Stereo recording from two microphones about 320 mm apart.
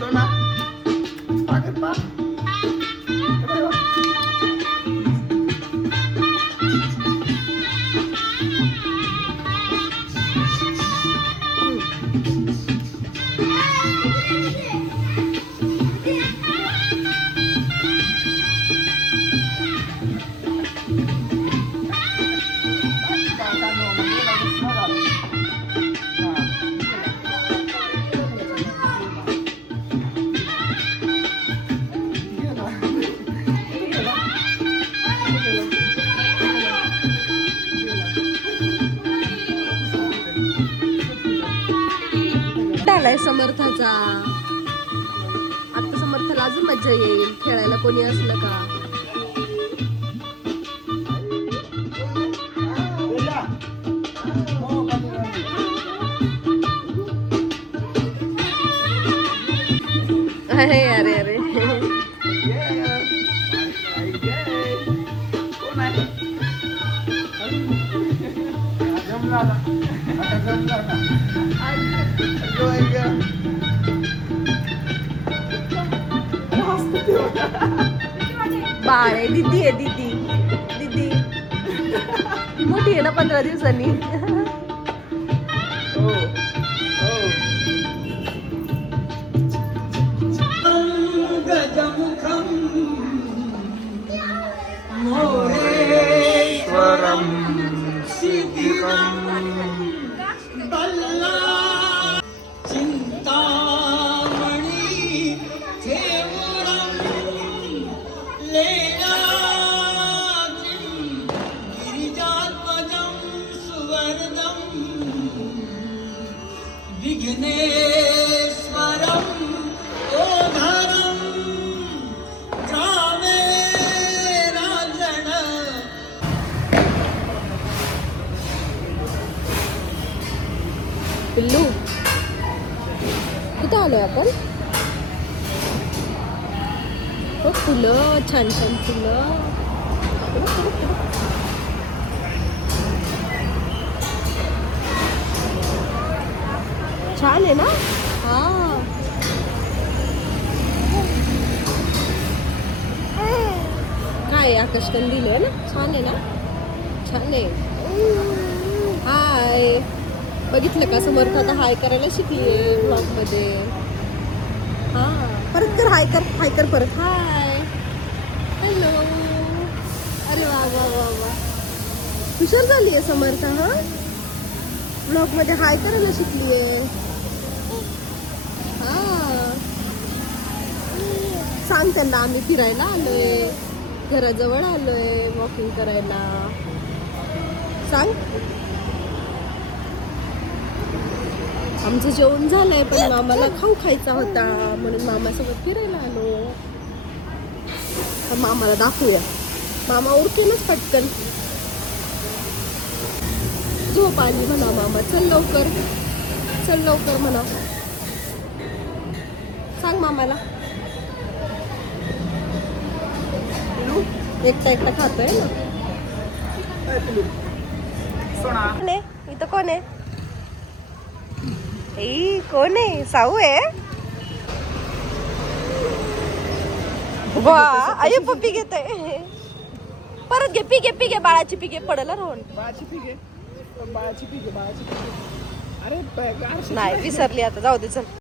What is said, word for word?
না পাকের পা समर्थाचा आता समर्थाला अजून मज्जा येईल खेळायला कोणी असलं का. अरे अरे अरे बाळे दीदी आहे दीदी दीदी मोठी आहे ना पंधरा दिवसांनी. पिल्लू कुठे आलोय आपण. हो फुलं छान छान फुलं. छान आहे ना. हा काय आकाशकंदील आहे ना. छान आहे ना. छान आहे. हाय बघितलं का समर्थ आता हाय करायला शिकली ब्लॉग मध्ये. हा परत कर हाय कर हाय कर परत. Hi hello. अरे वा वा वा वा हुशार झाली आहे समर्थ. हा ब्लॉग मध्ये हाय करायला शिकली आहे. हा सांग त्यांना आम्ही फिरायला आलोय घराजवळ आलोय वॉकिंग करायला. सांग आमचं जेवण झालंय पण मामाला खाऊ खायचा होता म्हणून मामासोबत फिरायला आलो. तर मामाला दाखवूया. मामा उरकेलच पटकन. झोप आली म्हणा मामा. चल लवकर चल लवकर म्हणा. सांग मामाला. एकटा एकटा खातोय ना. इथं कोण आहे. ए कोण आहे. साऊ आहे. वा आई पप्पी घेतोय. परत घे. पी घे पी घे बाळाची पी घे. पडला रोहन बाळाची पी घे बाळाची पी घे बाळाची पी घे. अरे नाही विसरली आता. जाऊ दे चल.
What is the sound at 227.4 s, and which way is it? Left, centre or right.
A woman's voice, centre.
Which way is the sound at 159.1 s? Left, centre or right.
Centre.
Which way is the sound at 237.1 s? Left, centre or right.
Centre.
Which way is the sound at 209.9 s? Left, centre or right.
Centre.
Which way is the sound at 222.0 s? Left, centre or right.
Centre.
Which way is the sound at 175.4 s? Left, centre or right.
Centre.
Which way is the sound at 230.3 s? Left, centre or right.
Centre.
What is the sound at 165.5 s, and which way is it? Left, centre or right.
Speech, centre.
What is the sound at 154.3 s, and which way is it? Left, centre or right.
Music, centre.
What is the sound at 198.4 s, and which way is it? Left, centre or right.
Speech, centre.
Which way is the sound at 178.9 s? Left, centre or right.
Centre.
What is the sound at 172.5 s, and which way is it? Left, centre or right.
Speech, centre.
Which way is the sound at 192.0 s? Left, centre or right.
Centre.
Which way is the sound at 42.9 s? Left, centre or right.
Centre.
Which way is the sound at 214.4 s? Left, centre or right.
Centre.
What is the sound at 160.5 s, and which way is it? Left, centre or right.
Speech, centre.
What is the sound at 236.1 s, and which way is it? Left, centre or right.
Speech, centre.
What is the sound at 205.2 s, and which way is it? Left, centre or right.
Speech, centre.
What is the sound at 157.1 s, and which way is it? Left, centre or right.
Speech, centre.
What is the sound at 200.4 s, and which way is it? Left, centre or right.
Speech, centre.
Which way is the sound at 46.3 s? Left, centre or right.
Centre.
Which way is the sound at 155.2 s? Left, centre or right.
Centre.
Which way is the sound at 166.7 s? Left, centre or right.
Centre.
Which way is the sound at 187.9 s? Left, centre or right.
Centre.